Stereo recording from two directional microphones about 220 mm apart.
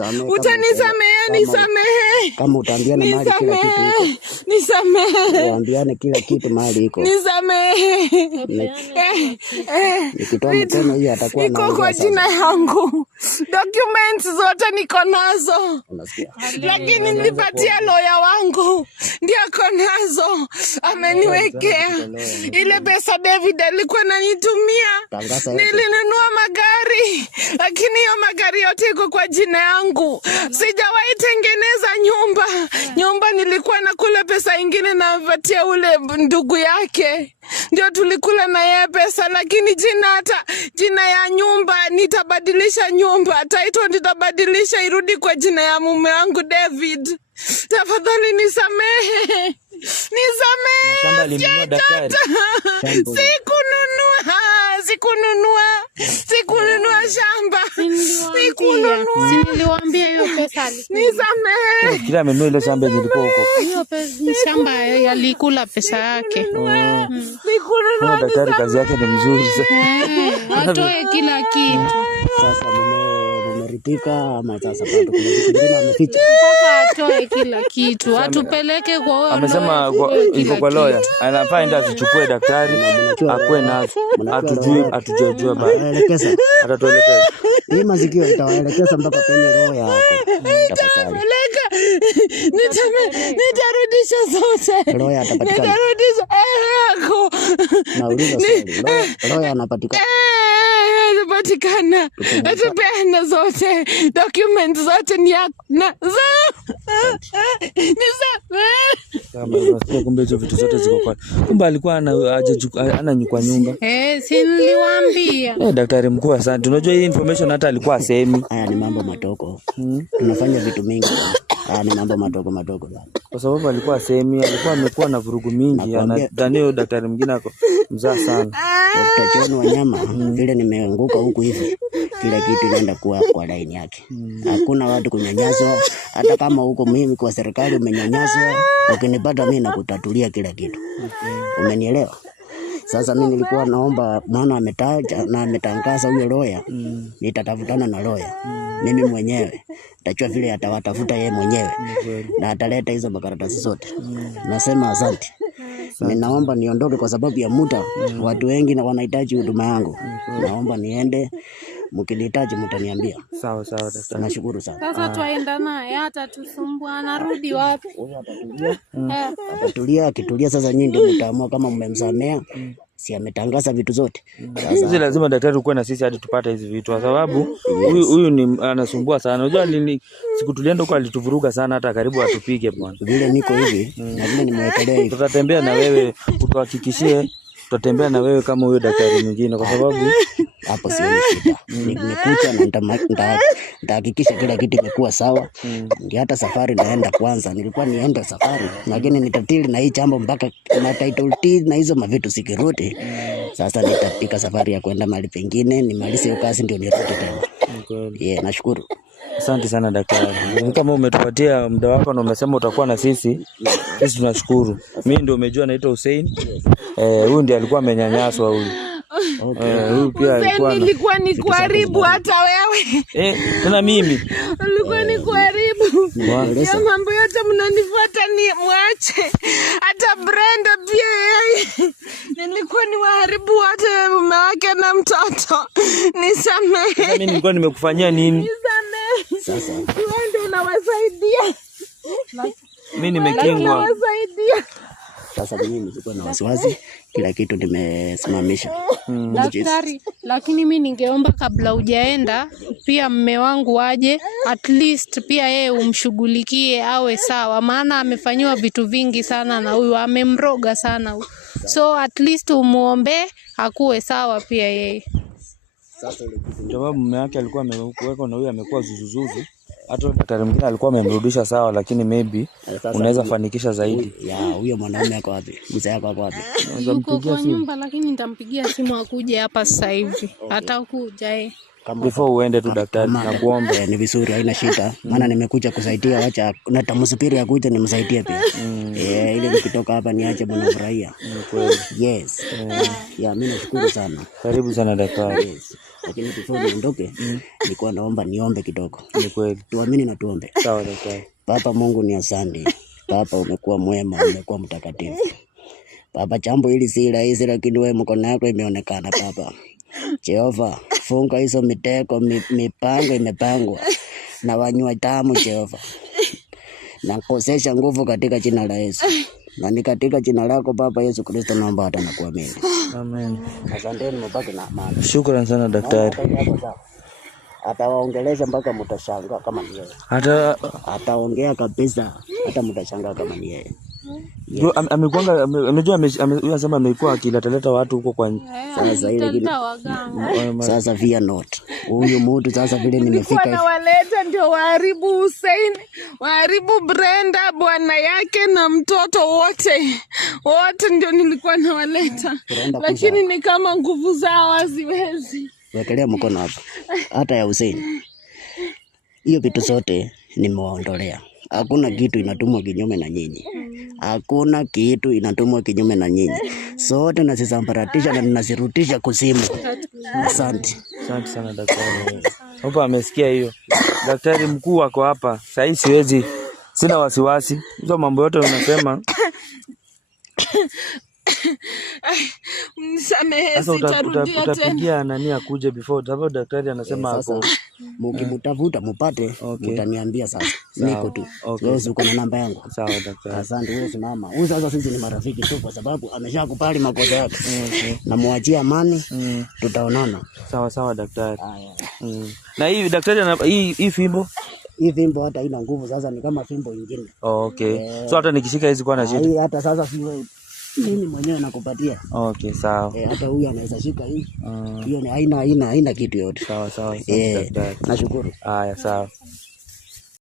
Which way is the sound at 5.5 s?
35° left (ahead or behind).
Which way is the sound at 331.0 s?
50° left (ahead or behind).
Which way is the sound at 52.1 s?
40° left (ahead or behind).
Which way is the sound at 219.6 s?
10° right (ahead or behind).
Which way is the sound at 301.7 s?
45° left (ahead or behind).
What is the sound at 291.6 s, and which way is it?
Speech, centre (ahead or behind).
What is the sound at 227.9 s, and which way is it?
Speech, 35° left (ahead or behind).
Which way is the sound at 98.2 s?
50° left (ahead or behind).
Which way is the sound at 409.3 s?
40° left (ahead or behind).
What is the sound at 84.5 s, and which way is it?
Speech, 10° left (ahead or behind).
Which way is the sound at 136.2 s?
55° left (ahead or behind).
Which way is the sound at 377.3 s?
Centre (ahead or behind).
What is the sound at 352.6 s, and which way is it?
Speech, 25° left (ahead or behind).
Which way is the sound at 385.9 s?
20° right (ahead or behind).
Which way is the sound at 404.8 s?
20° left (ahead or behind).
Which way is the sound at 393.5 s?
40° left (ahead or behind).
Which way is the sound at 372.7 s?
20° left (ahead or behind).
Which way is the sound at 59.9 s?
55° left (ahead or behind).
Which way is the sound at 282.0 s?
10° left (ahead or behind).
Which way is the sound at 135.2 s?
20° right (ahead or behind).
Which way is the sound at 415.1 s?
45° left (ahead or behind).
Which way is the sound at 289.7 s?
40° left (ahead or behind).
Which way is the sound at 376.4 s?
15° left (ahead or behind).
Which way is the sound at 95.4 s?
30° left (ahead or behind).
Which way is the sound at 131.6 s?
20° right (ahead or behind).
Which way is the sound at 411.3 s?
50° left (ahead or behind).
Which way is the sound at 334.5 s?
15° left (ahead or behind).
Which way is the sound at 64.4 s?
40° left (ahead or behind).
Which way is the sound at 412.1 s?
15° left (ahead or behind).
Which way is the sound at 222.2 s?
35° left (ahead or behind).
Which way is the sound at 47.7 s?
50° left (ahead or behind).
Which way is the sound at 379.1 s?
10° left (ahead or behind).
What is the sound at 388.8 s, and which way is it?
Speech, 45° left (ahead or behind).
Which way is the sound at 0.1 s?
45° left (ahead or behind).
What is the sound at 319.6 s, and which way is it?
Speech, 45° left (ahead or behind).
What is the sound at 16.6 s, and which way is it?
Speech, 30° left (ahead or behind).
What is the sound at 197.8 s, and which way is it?
A man's voice, 50° left (ahead or behind).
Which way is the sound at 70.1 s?
40° left (ahead or behind).